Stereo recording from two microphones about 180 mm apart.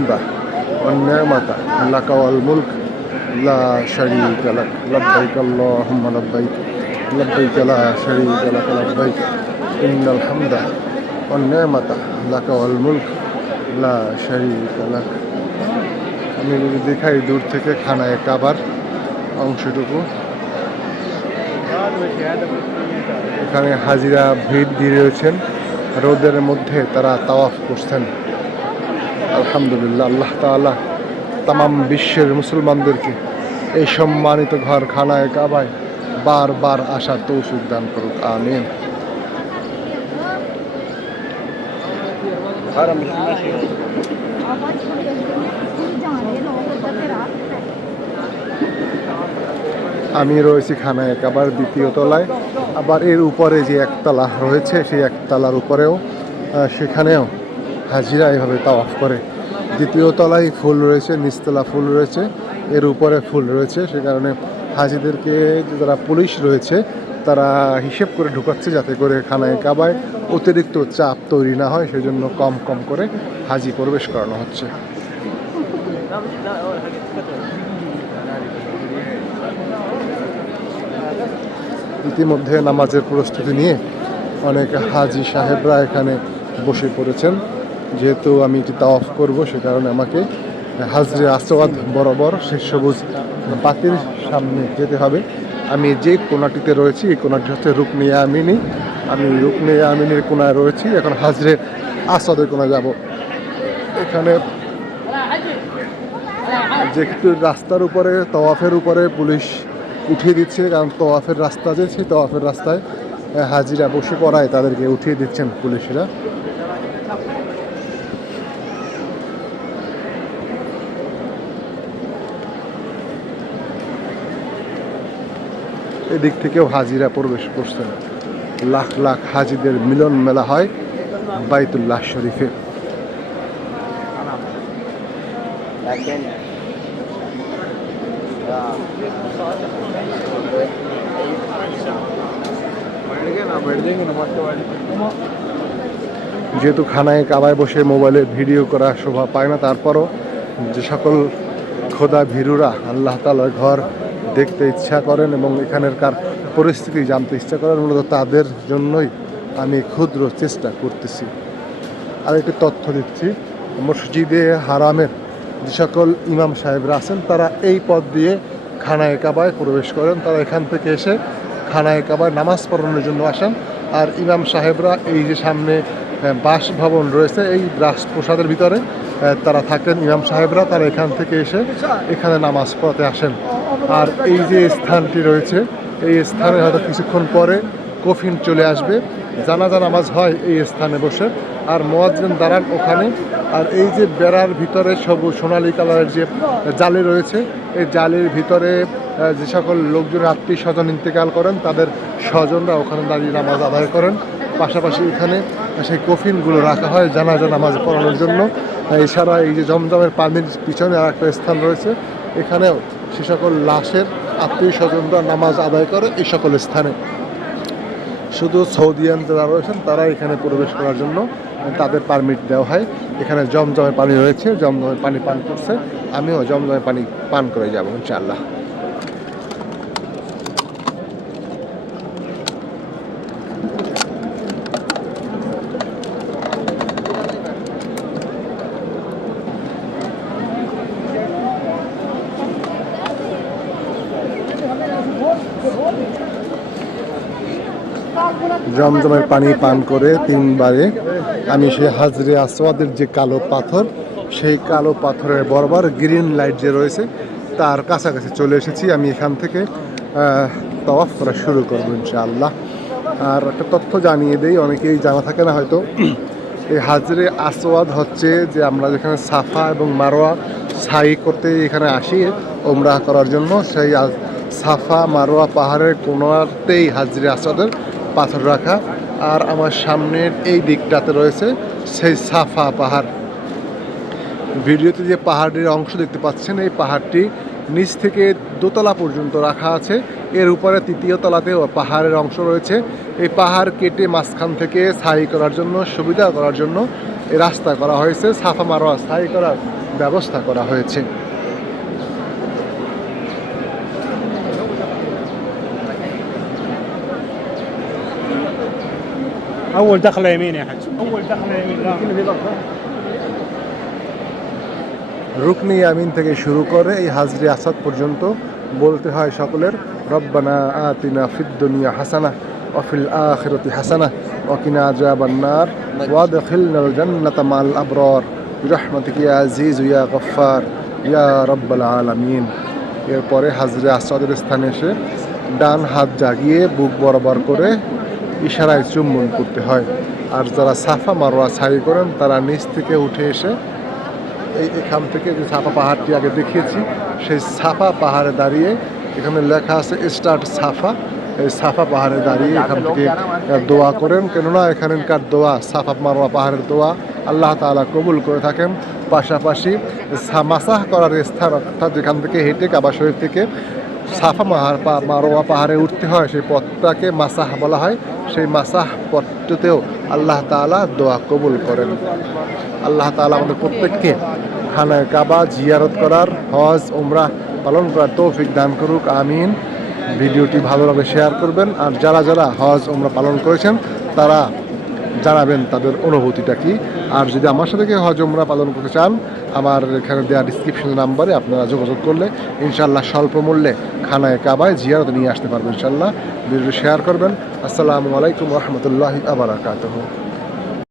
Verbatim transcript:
والنعمة لك والملك لا شريك لك لبيك اللهم لبيك لبيك لا شريك لك لبيك إن الحمد والنعمة لك والملك لا شريك لك। আমি দেখাই দূর থেকে খানায় কাবার অংশটুকু। এখানে হাজিরা ভিড় দিয়ে রয়েছেন, রোদের মধ্যে তারা তাওয়াফ করছেন। আলহামদুলিল্লাহ, আল্লাহ তাআলা তামাম বিশ্বের মুসলমানদেরকে এই সম্মানিত ঘর খানায় কাবায় বারবার আসার তৌফিক দান করুক, আমিন। আমি রয়েছি খানায় কাবার দ্বিতীয় তলায়, আবার এর উপরে যে একতলা রয়েছে সেই একতলার উপরেও সেখানেও হাজিরা এভাবে তাওয়াফ করে। দ্বিতীয় তলায় ফুল রয়েছে, নিচতলা ফুল রয়েছে, এর উপরে ফুল রয়েছে। সে কারণে হাজিদেরকে যারা পুলিশ রয়েছে তারা হিসেব করে ঢুকাচ্ছে যাতে করে খানায় কাবায় অতিরিক্ত চাপ তৈরি না হয়, সেজন্য কম কম করে হাজি প্রবেশ করানো হচ্ছে। ইতিমধ্যে নামাজের প্রস্তুতি নিয়ে অনেক হাজি সাহেবরা এখানে বসে পড়েছেন। যেহেতু আমি এটি তাওয়াফ করব সে কারণে আমাকে হাজরে আসওয়াদ বরাবর সেই সবুজ বাতির সামনে যেতে হবে। আমি যে কোনাটিতে রয়েছি এই কোনাটি হচ্ছে রুকনে ইয়ামিনী। আমি রুকনে ইয়ামিনীর কোনায় রয়েছি, এখন হাজরে আসওয়াদের কোনায় যাব। এখানে যেহেতু রাস্তার উপরে তাওয়াফের উপরে পুলিশ উঠিয়ে দিচ্ছে, কারণ তাওয়াফের রাস্তা যে সেই তাওয়াফের রাস্তায় হাজিরা বসে পড়ায় তাদেরকে উঠিয়ে দিচ্ছেন পুলিশরা। এদিক থেকেও হাজিরা প্রবেশ করছেন। লাখ লাখ হাজিদের মিলন মেলা হয় বাইতুল্লাহ শরীফে। যেহেতু খানায় কাবায় বসে মোবাইলে ভিডিও করা শোভা পায় না, তারপরও যে সকল খোদা ভীরুরা আল্লাহ তাআলার ঘর দেখতে ইচ্ছা করেন এবং এখানকার পরিস্থিতি জানতে ইচ্ছা করেন, মূলত তাদের জন্যই আমি ক্ষুদ্র চেষ্টা করতেছি। আর একটি তথ্য দিচ্ছি, মসজিদে হারামের যে সকল ইমাম সাহেবরা আছেন তারা এই পথ দিয়ে খানায় কাবায় প্রবেশ করেন। তারা এখান থেকে এসে খানায় কাবায় নামাজ পড়ানোর জন্য আসেন। আর ইমাম সাহেবরা এই যে সামনে বাসভবন রয়েছে এই রাজপ্রাসাদের ভিতরে তারা থাকেন। ইমাম সাহেবরা তারা এখান থেকে এসে এখানে নামাজ পড়াতে আসেন। আর এই যে স্থানটি রয়েছে এই স্থানে হয়তো কিছুক্ষণ পরে কফিন চলে আসবে, জানাজা নামাজ হয় এই স্থানে বসে, আর মুয়াজ্জিন দাঁড়ান ওখানে। আর এই যে বেড়ার ভিতরে সবুজ সোনালী কালারের যে জালি রয়েছে এই জালির ভিতরে যে সকল লোকজন আত্মীয় স্বজন ইন্তেকাল করেন তাদের স্বজনরা ওখানে দাঁড়িয়ে নামাজ আদায় করেন। পাশাপাশি এখানে সেই কফিনগুলো রাখা হয় জানাজা নামাজ পড়ানোর জন্য। এছাড়া এই যে জমজমের পানির পিছনে আর একটা স্থান রয়েছে, এখানেও সে সকল লাশের আত্মীয় স্বজনরা নামাজ আদায় করে এই সকল স্থানে। শুধু সৌদিয়ান যারা রয়েছেন তারা এখানে প্রবেশ করার জন্য তাদের পারমিট দেওয়া হয়। এখানে জমজমের পানি রয়েছে, জমজমের পানি পান করছে, আমিও জমজমের পানি পান করে যাব ইনশাআল্লাহ। জমজমের পানি পান করে তিনবারে আমি সেই হাজরে আসওয়াদের যে কালো পাথর, সেই কালো পাথরের বরাবর গ্রিন লাইট যে রয়েছে তার কাছাকাছি চলে এসেছি। আমি এখান থেকে তাওয়াফ করা শুরু করব ইনশাআল্লাহ। আর একটা তথ্য জানিয়ে দেই, অনেকেই জানা থাকে না হয়তো, এই হাজরে আসওয়াদ হচ্ছে যে আমরা যেখানে সাফা এবং মারোয়া সাই করতে এখানে আসি ওমরাহ করার জন্য, সেই সাফা মারোয়া পাহাড়ের কোনোতেই হাজরে আসওয়াদের পাথর রাখা। আর আমার সামনের এই দিকটাতে রয়েছে সেই সাফা পাহাড়। ভিডিওতে যে পাহাড়ের অংশ দেখতে পাচ্ছেন, এই পাহাড়টি নিচ থেকে দোতলা পর্যন্ত রাখা আছে। এর উপরে তৃতীয় তলাতেও পাহাড়ের অংশ রয়েছে। এই পাহাড় কেটে মাঝখান থেকে সাই করার জন্য, সুবিধা করার জন্য এই রাস্তা করা হয়েছে, সাফা মারোয়া সাই করার ব্যবস্থা করা হয়েছে। أول دخلة يمين يا حج أول دخلة يمين রুকনি ইয়ামিন থেকে শুরু করে এই হাজরে আসাদ পর্যন্ত বলতে হয় সকলের রব্বানা আতিনা ফিদ দুনিয়া হাসানা ওয়া ফিল আখিরাতি হাসানা ওয়া কিনা আযাবান নার ওয়া আদখিলনাল জান্নাতা মাল আবরার বিরহমাতিকা ইয়া আজিজ ইয়া গফফার ইয়া রাব্বাল আলামিন। এরপরে হাজরে আসাদের স্থানে এসে ডান হাত জাগিয়ে বুক বরাবর করে ইশারায় চুম্বন করতে হয়। আর যারা সাফা মারোয়া সাই করেন তারা নিচ থেকে উঠে এসে এই এখান থেকে যে সাফা পাহাড়টি আগে দেখিয়েছি সেই সাফা পাহাড়ে দাঁড়িয়ে, এখানে লেখা আছে স্টার্ট সাফা, এই সাফা পাহাড়ে দাঁড়িয়ে এখান থেকে দোয়া করেন, কেননা এখানকার দোয়া সাফা মারোয়া পাহাড়ের দোয়া আল্লাহ তাআলা কবুল করে থাকেন। পাশাপাশি মাসাহ করার স্থান, অর্থাৎ যেখান থেকে হেঁটে কাবা শরীফ থেকে সাফা মাহার মারোয়া পাহাড়ে উঠতে হয় সেই পথটাকে মাসাহ বলা হয়। সেই মাসাহ পথটিতেও আল্লাহ তাআলা দোয়া কবুল করেন। আল্লাহ তাআলা আমাদের প্রত্যেককে খানায় কাবা জিয়ারত করার, হজ উমরাহ পালন করার তৌফিক দান করুক, আমিন। ভিডিওটি ভালোভাবে শেয়ার করবেন। আর যারা যারা হজ উমরাহ পালন করেছেন তারা জানাবেন তাদের অনুভূতিটা কি। আর যদি আমার সাথে কেউ হজ উমরাহ পালন করতে চান, আমার এখানে দেওয়া ডিসক্রিপশন নাম্বারে আপনারা যোগাযোগ করলে ইনশাআল্লাহ স্বল্প মূল্যে খানায় কাবায় জিয়ারত নিয়ে আসতে পারবেন ইনশাআল্লাহ। ভিডিওটি শেয়ার করবেন। আসসালামু আলাইকুম ওয়া রাহমাতুল্লাহি ওয়া বারাকাতুহু।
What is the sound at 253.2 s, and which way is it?
Speech, 25° left (ahead or behind).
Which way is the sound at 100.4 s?
10° right (ahead or behind).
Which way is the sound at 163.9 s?
10° left (ahead or behind).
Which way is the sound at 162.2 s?
20° left (ahead or behind).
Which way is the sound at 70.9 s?
25° left (ahead or behind).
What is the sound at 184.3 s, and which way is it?
Speech, 10° left (ahead or behind).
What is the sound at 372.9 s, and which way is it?
A man's voice, 5° right (ahead or behind).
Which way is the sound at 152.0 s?
5° left (ahead or behind).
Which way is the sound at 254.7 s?
10° left (ahead or behind).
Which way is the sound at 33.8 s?
5° right (ahead or behind).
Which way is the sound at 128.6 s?
10° left (ahead or behind).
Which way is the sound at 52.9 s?
10° left (ahead or behind).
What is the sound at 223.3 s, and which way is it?
Speech, 5° left (ahead or behind).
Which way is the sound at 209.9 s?
10° left (ahead or behind).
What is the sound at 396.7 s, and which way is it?
A man's voice, 5° left (ahead or behind).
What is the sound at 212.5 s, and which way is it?
Speech, 25° right (ahead or behind).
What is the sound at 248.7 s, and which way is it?
A man's voice, 10° left (ahead or behind).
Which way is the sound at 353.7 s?
5° right (ahead or behind).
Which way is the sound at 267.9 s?
20° left (ahead or behind).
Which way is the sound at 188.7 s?
5° left (ahead or behind).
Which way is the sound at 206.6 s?
Centre (ahead or behind).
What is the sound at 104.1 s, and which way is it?
Speech, 5° left (ahead or behind).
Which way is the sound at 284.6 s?
Centre (ahead or behind).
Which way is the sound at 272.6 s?
25° left (ahead or behind).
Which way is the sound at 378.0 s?
10° right (ahead or behind).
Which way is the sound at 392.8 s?
Centre (ahead or behind).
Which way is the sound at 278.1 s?
15° left (ahead or behind).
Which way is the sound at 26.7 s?
5° right (ahead or behind).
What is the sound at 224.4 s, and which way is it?
A man's voice, 10° right (ahead or behind).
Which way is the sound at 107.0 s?
5° left (ahead or behind).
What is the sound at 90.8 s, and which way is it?
A man's voice, 25° left (ahead or behind).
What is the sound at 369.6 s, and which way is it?
Speech, centre (ahead or behind).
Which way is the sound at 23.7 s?
10° right (ahead or behind).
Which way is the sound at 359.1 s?
10° left (ahead or behind).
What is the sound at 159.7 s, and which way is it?
Speech, 25° left (ahead or behind).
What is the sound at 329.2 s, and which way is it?
Speech, 5° right (ahead or behind).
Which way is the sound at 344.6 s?
15° right (ahead or behind).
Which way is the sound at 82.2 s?
20° left (ahead or behind).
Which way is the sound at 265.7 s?
35° left (ahead or behind).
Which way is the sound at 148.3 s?
Centre (ahead or behind).